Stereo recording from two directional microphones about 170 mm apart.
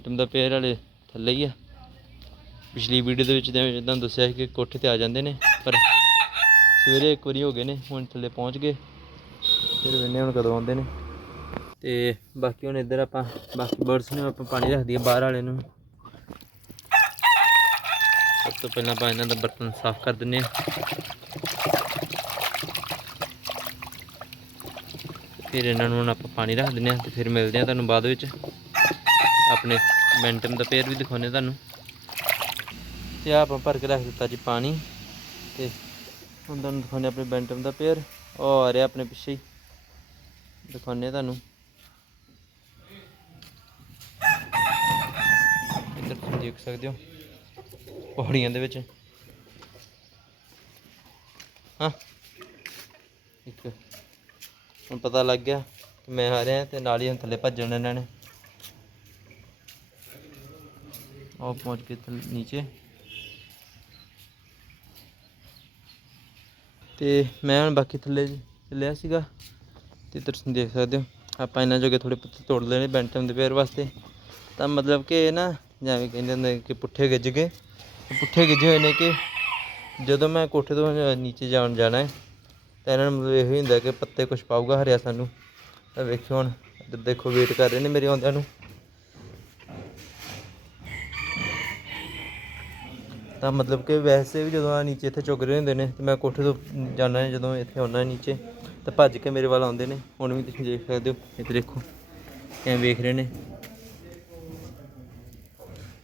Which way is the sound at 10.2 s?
20° left (ahead or behind).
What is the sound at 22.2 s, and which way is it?
Trickle, 20° left (ahead or behind).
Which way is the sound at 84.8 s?
20° left (ahead or behind).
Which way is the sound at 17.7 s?
50° left (ahead or behind).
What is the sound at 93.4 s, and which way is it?
A man's voice, 15° left (ahead or behind).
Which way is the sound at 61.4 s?
5° right (ahead or behind).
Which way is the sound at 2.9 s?
5° left (ahead or behind).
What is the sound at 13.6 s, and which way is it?
Speech, 5° left (ahead or behind).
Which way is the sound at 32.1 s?
Centre (ahead or behind).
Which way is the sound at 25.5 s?
Centre (ahead or behind).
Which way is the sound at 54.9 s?
5° left (ahead or behind).